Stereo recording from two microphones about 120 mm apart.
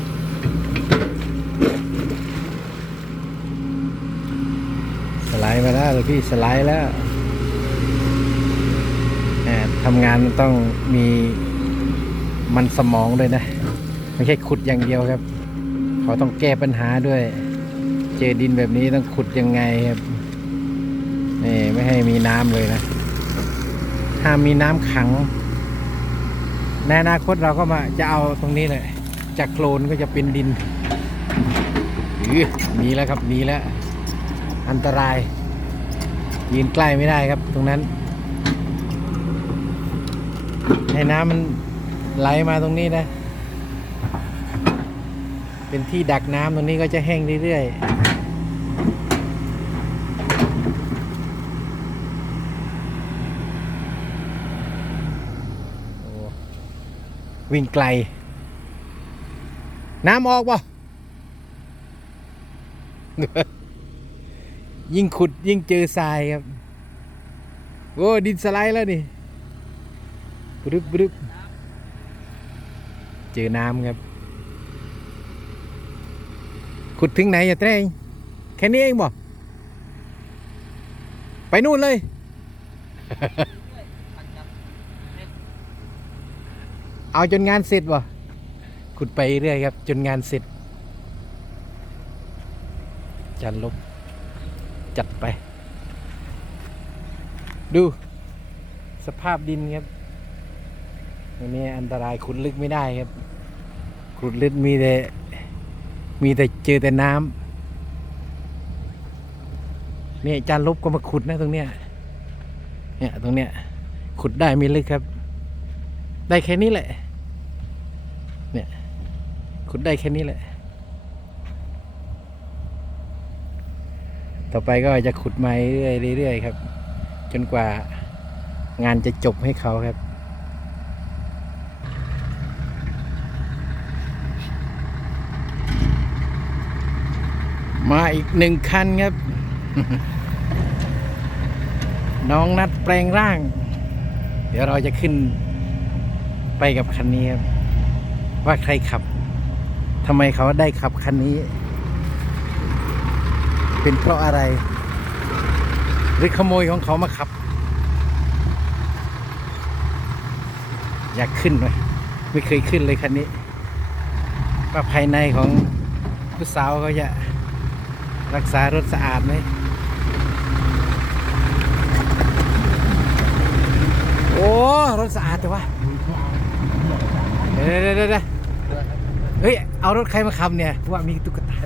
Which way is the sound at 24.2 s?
5° left (ahead or behind).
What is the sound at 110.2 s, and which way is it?
Speech, 10° left (ahead or behind).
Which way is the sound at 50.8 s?
25° right (ahead or behind).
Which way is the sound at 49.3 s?
20° right (ahead or behind).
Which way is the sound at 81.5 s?
10° left (ahead or behind).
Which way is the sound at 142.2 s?
5° left (ahead or behind).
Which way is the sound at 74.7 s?
5° right (ahead or behind).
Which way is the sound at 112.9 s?
Centre (ahead or behind).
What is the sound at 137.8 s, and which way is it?
Speech, 5° right (ahead or behind).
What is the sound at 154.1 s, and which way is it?
Speech, 30° left (ahead or behind).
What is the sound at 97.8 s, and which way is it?
Speech, 5° right (ahead or behind).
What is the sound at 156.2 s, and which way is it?
Speech, 15° left (ahead or behind).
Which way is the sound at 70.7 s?
10° right (ahead or behind).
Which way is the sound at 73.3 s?
5° left (ahead or behind).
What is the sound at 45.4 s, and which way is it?
Speech, centre (ahead or behind).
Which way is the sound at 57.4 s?
5° right (ahead or behind).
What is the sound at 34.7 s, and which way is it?
Speech, 25° left (ahead or behind).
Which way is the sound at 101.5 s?
10° right (ahead or behind).